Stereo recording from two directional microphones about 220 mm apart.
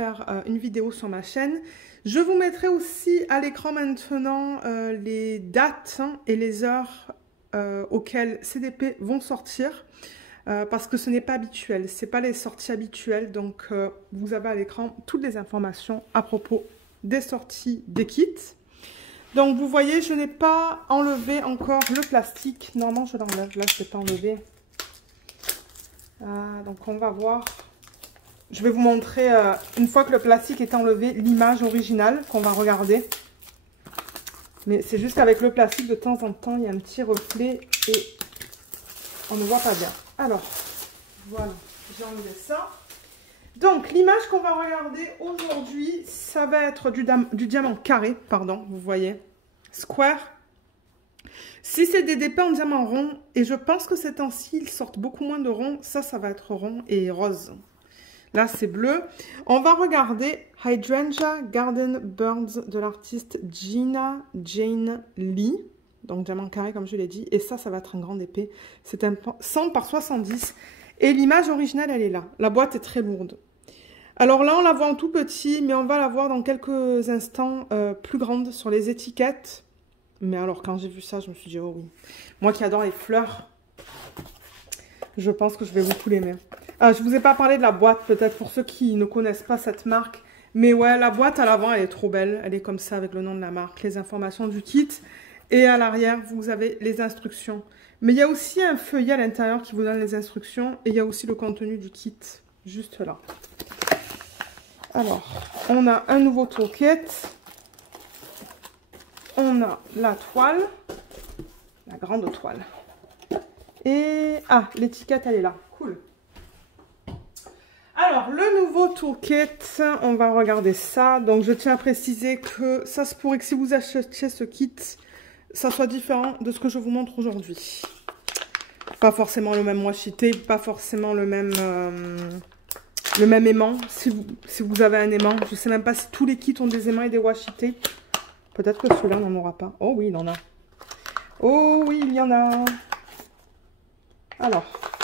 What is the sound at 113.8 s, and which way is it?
Speech, 55° right (ahead or behind).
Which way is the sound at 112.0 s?
55° right (ahead or behind).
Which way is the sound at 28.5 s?
50° right (ahead or behind).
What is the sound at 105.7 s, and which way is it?
Speech, 55° right (ahead or behind).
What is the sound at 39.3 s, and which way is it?
Speech, 40° right (ahead or behind).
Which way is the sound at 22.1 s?
50° right (ahead or behind).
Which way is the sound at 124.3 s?
45° right (ahead or behind).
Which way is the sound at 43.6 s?
55° right (ahead or behind).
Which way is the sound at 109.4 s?
55° right (ahead or behind).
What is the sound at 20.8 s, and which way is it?
A man's voice, 25° right (ahead or behind).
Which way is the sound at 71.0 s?
50° right (ahead or behind).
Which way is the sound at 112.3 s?
55° right (ahead or behind).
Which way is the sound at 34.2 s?
55° right (ahead or behind).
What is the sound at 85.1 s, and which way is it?
Speech, 50° right (ahead or behind).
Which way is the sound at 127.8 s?
25° right (ahead or behind).